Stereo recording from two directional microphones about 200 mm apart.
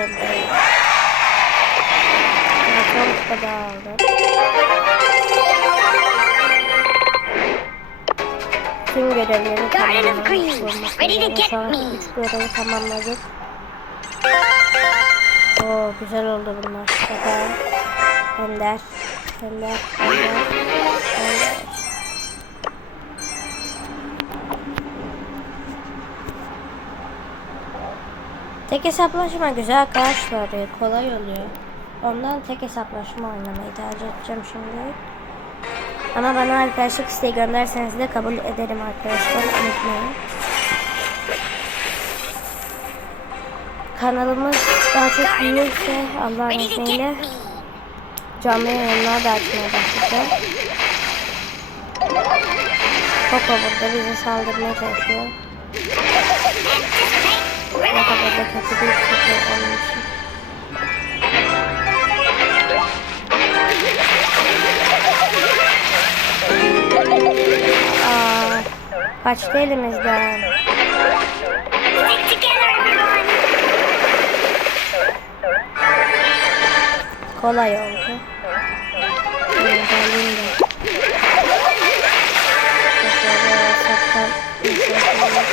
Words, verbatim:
Kupa daha aldım. Tüm görevleri tamamladık. Şu an üç görevi tamamladık. Oo, güzel oldu bunlar. Şaka. Ender. Ender. Ender. Ender. Tek hesaplaşma güzel arkadaşlar. Kolay oluyor. Ondan tek hesaplaşma oynamayı tercih edeceğim şimdi. Ama bana arkadaşlık isteği gönderseniz de kabul ederim arkadaşlar. Unutmayın. Kanalımız daha çok büyürse Allah'ın izniyle canlı yayınlar da açmaya başlayacağım. Koko burada bize saldırmaya çalışıyor. Ne kadar da kötü bir şey onun için. Aa, kaçtı elimizden. Kolay oldu.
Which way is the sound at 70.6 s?
5° left (ahead or behind).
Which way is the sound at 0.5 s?
5° left (ahead or behind).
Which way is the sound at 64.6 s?
Centre (ahead or behind).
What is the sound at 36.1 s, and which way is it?
A woman's voice, 10° right (ahead or behind).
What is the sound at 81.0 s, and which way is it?
Splash, centre (ahead or behind).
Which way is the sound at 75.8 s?
Centre (ahead or behind).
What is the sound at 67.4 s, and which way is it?
Music, 20° left (ahead or behind).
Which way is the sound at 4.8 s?
Centre (ahead or behind).